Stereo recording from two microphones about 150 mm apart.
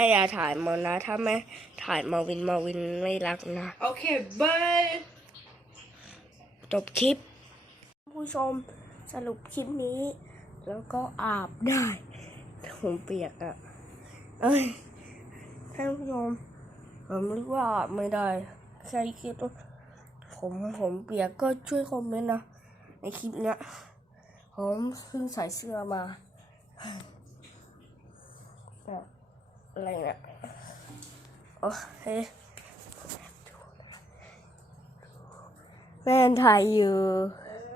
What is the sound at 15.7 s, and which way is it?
A woman's voice, 10° left (ahead or behind).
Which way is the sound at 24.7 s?
25° left (ahead or behind).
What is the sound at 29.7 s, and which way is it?
A woman's voice, 65° left (ahead or behind).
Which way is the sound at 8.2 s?
10° left (ahead or behind).